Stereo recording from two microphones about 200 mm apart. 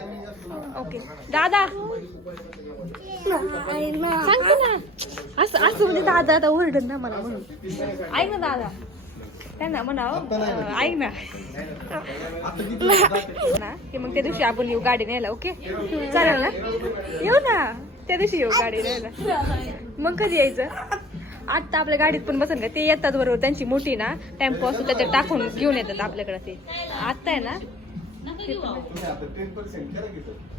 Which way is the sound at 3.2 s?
20° right (ahead or behind).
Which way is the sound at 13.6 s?
10° right (ahead or behind).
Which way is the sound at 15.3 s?
10° right (ahead or behind).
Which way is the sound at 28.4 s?
30° left (ahead or behind).